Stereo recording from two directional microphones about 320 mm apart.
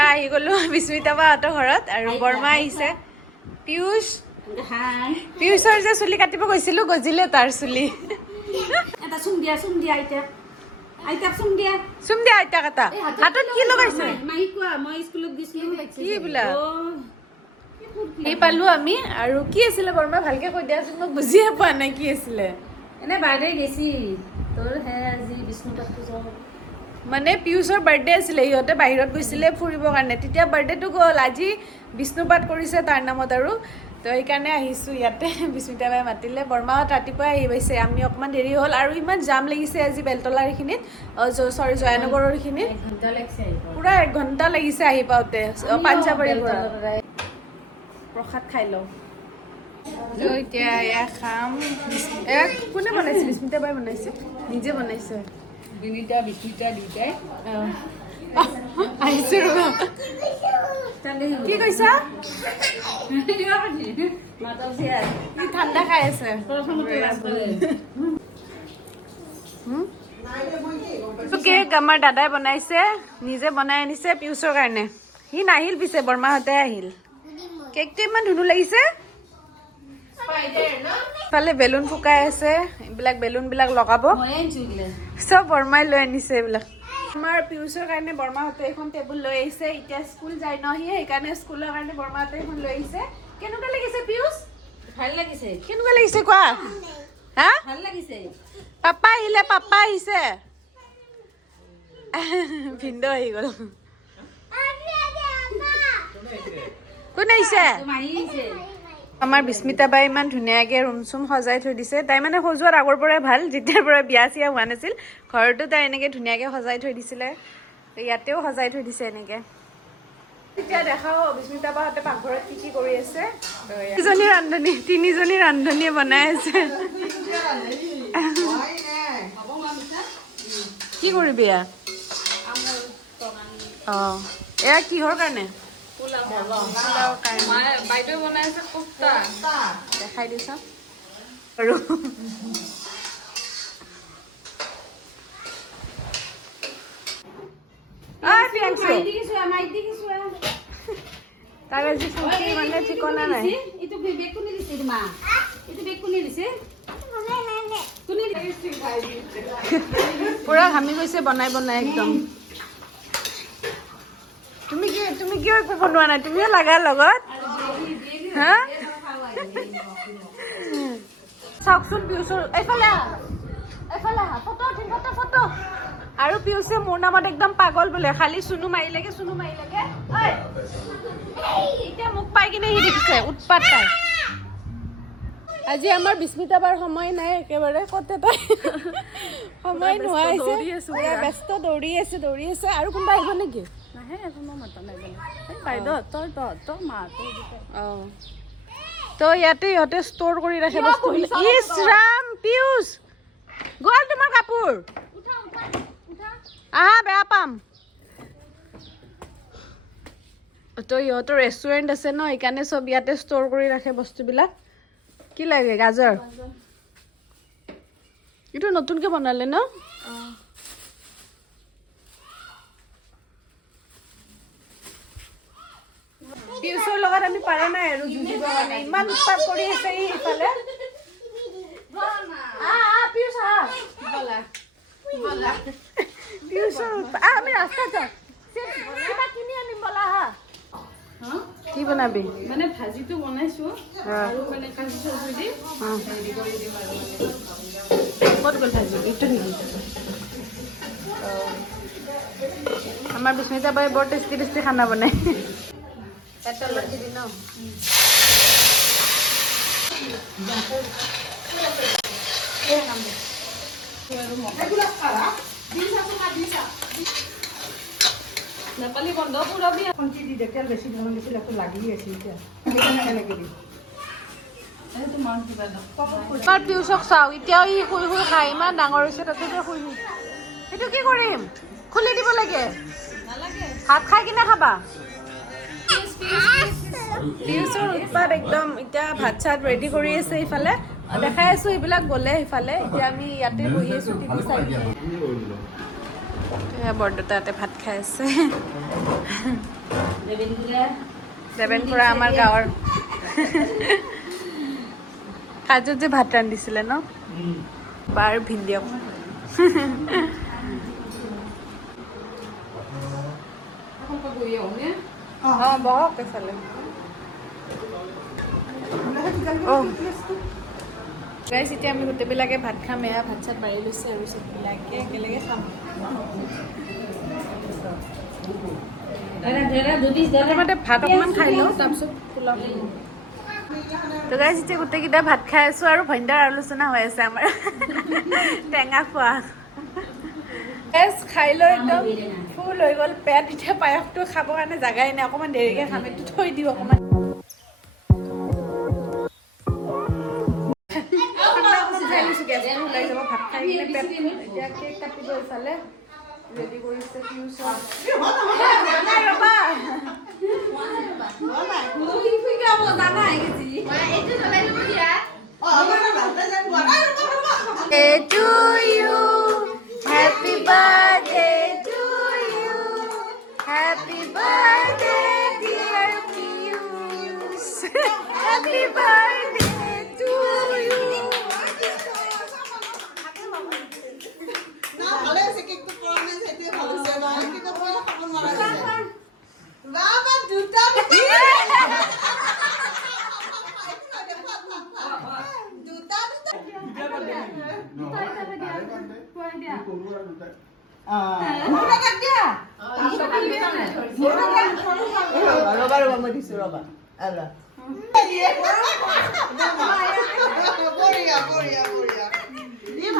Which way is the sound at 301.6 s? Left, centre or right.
Centre.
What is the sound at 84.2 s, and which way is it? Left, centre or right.
A woman's voice, left.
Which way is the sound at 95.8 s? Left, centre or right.
Right.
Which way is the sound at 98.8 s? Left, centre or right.
Centre.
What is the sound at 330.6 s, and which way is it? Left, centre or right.
A woman's voice, centre.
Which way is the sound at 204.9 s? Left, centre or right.
Left.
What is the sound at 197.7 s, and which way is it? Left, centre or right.
Speech, right.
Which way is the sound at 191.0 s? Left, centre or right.
Right.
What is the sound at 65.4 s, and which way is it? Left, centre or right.
A woman's voice, centre.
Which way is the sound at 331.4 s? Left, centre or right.
Centre.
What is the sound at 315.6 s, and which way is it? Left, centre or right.
Speech, centre.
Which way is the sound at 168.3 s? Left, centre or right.
Centre.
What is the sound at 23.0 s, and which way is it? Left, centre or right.
A woman's voice, centre.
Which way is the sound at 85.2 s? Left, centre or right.
Centre.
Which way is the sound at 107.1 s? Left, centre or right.
Centre.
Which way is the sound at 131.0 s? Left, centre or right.
Centre.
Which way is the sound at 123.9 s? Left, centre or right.
Centre.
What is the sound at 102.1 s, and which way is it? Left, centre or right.
Speech, centre.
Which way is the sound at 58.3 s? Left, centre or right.
Centre.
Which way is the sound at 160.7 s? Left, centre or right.
Centre.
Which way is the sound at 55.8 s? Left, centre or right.
Left.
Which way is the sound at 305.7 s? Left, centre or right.
Centre.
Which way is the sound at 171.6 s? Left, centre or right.
Centre.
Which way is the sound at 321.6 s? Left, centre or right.
Centre.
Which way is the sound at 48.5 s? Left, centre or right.
Left.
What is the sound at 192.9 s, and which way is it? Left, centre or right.
A woman's voice, centre.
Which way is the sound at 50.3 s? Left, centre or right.
Centre.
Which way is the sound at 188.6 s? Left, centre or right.
Centre.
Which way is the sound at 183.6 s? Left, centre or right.
Centre.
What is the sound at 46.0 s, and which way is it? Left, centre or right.
A woman's voice, centre.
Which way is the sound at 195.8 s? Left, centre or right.
Centre.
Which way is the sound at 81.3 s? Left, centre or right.
Centre.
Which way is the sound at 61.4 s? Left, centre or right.
Centre.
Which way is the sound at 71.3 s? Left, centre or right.
Centre.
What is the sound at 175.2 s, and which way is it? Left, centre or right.
A man's voice, centre.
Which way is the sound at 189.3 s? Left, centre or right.
Centre.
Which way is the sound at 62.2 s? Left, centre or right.
Centre.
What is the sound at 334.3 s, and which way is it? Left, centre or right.
A woman's voice, centre.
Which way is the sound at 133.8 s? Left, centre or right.
Centre.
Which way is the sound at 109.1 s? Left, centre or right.
Centre.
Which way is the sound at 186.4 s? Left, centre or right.
Centre.